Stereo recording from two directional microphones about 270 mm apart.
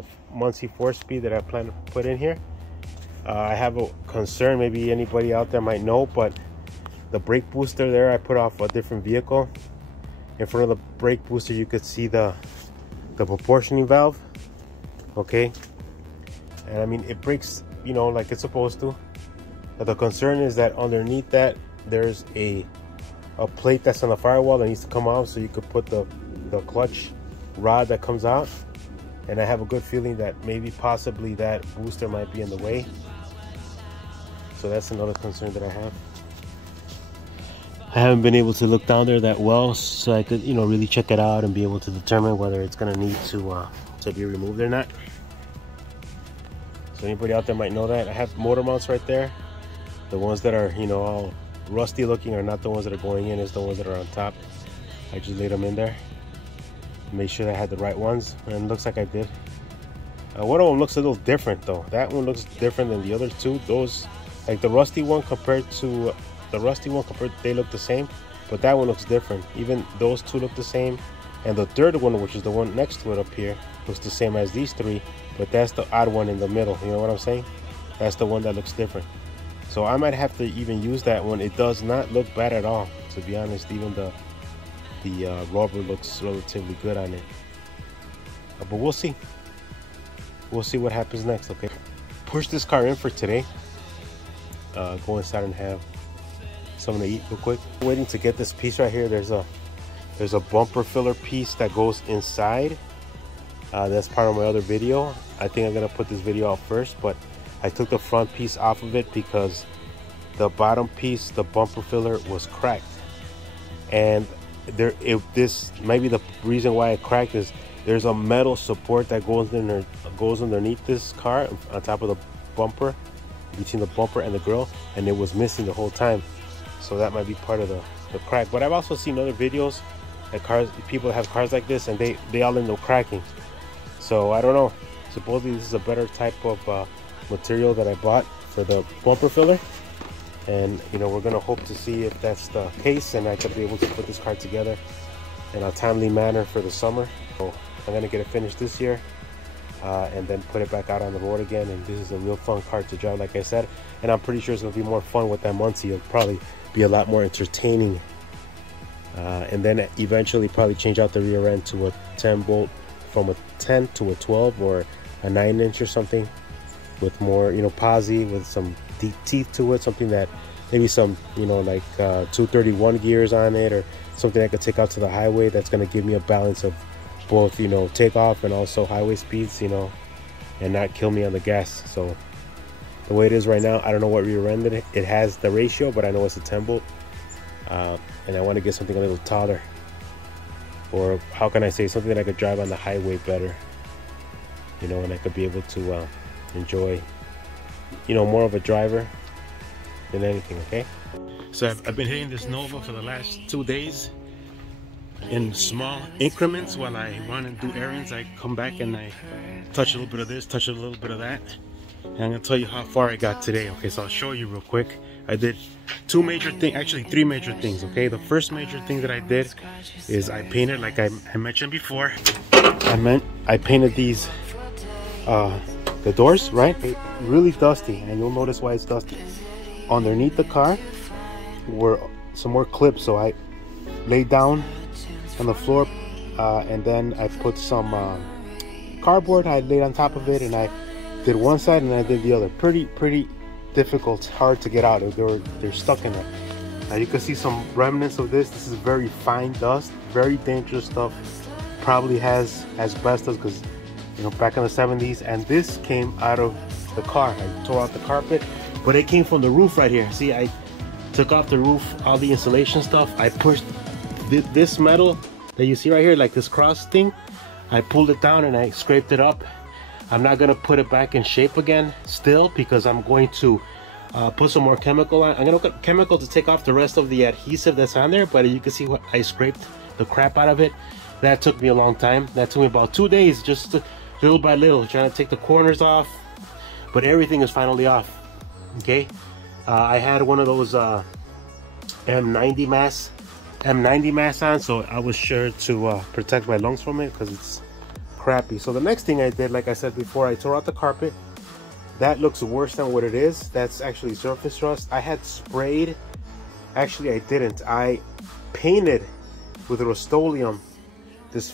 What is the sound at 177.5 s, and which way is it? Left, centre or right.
Speech, centre.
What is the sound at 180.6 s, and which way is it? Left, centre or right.
Speech, centre.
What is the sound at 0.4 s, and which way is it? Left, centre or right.
Speech, centre.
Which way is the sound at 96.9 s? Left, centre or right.
Centre.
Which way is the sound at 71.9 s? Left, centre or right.
Centre.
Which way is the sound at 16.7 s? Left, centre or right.
Centre.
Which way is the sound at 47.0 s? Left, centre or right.
Centre.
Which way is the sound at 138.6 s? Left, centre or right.
Left.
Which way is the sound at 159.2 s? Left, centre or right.
Centre.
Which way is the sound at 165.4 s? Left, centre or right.
Centre.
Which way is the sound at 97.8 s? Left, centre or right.
Centre.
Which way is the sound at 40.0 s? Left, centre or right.
Centre.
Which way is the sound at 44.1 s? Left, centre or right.
Centre.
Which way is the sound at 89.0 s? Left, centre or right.
Centre.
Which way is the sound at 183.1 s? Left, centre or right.
Centre.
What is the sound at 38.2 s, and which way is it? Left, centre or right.
Speech, left.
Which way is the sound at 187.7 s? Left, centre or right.
Left.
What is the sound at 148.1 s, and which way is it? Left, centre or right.
Speech, centre.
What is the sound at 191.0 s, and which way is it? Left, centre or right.
Speech, centre.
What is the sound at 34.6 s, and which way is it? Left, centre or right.
Speech, centre.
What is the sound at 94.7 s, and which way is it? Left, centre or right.
Speech, centre.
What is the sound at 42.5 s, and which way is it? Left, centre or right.
Speech, centre.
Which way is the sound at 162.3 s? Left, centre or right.
Left.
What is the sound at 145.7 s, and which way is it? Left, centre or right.
Speech, centre.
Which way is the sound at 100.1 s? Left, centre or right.
Centre.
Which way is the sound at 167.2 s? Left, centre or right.
Left.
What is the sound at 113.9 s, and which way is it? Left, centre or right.
Speech, centre.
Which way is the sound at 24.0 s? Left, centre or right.
Centre.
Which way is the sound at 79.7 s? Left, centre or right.
Centre.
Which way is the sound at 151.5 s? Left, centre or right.
Centre.